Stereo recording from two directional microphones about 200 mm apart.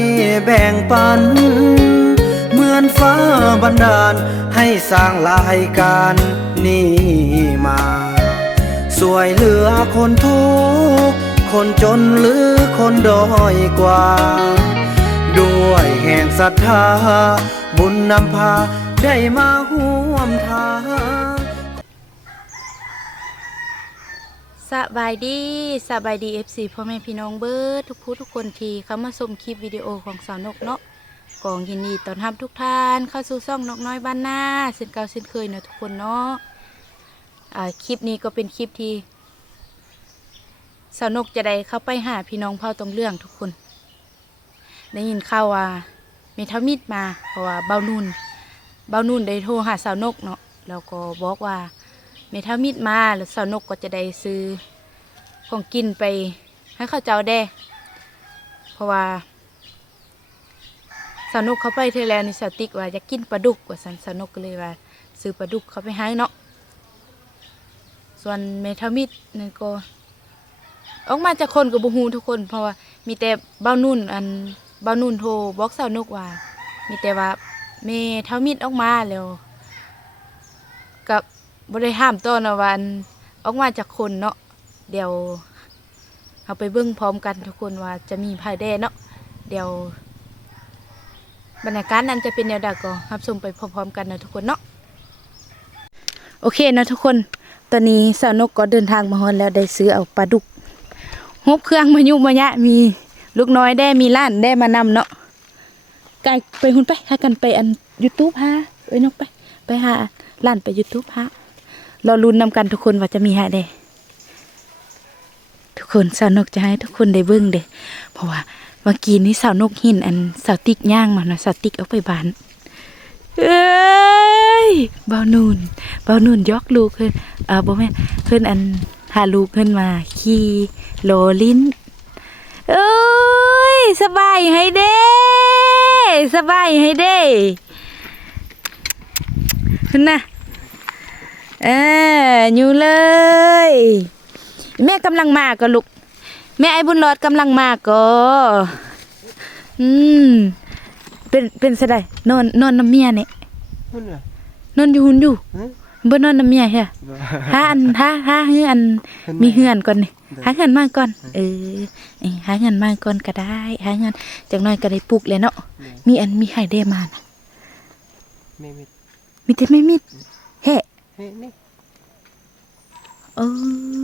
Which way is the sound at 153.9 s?
Centre (ahead or behind).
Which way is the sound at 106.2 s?
25° right (ahead or behind).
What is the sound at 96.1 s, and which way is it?
Speech, centre (ahead or behind).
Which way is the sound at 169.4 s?
15° right (ahead or behind).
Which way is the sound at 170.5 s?
15° right (ahead or behind).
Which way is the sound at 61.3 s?
5° right (ahead or behind).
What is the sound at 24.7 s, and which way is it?
A woman's voice, centre (ahead or behind).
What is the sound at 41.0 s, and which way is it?
A woman's voice, centre (ahead or behind).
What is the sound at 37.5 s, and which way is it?
A woman's voice, centre (ahead or behind).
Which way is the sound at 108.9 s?
25° right (ahead or behind).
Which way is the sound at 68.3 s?
Centre (ahead or behind).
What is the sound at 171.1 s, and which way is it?
Speech, centre (ahead or behind).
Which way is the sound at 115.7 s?
Centre (ahead or behind).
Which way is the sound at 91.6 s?
Centre (ahead or behind).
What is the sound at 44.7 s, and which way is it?
Speech, centre (ahead or behind).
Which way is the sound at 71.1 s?
Centre (ahead or behind).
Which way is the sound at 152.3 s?
10° right (ahead or behind).